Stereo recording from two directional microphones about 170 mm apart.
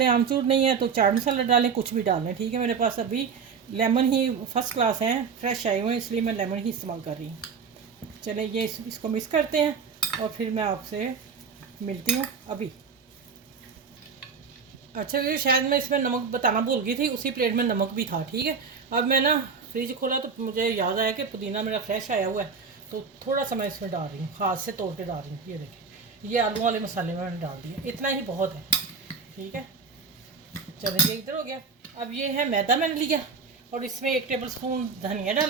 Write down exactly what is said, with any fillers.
आमचूर नहीं है तो चाट मसाला डालें, कुछ भी डालें, ठीक है। मेरे पास अभी लेमन ही फर्स्ट क्लास हैं, फ्रेश आए हुए हैं, इसलिए मैं लेमन ही इस्तेमाल कर रही हूँ। चले ये इस, इसको मिक्स करते हैं और फिर मैं आपसे मिलती हूँ अभी। अच्छा ये शायद मैं इसमें नमक बताना भूल गई थी, उसी प्लेट में नमक भी था, ठीक है। अब मैं ना फ्रिज खोला तो मुझे याद आया कि पुदीना मेरा फ्रेश आया हुआ है, तो थोड़ा सा मैं इसमें डाल रही हूँ, हाथ से तोड़ के डाल रही हूँ। ये देखिए, ये आलू वाले मसाले में मैंने डाल दिए, इतना ही बहुत है, ठीक है। चलिए इधर हो गया। अब ये है मैदा मैंने लिया और इसमें एक टेबल स्पून धनिया डाल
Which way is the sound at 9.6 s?
30° right (ahead or behind).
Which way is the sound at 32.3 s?
50° right (ahead or behind).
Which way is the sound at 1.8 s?
40° right (ahead or behind).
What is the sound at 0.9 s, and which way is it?
A woman's voice, 55° right (ahead or behind).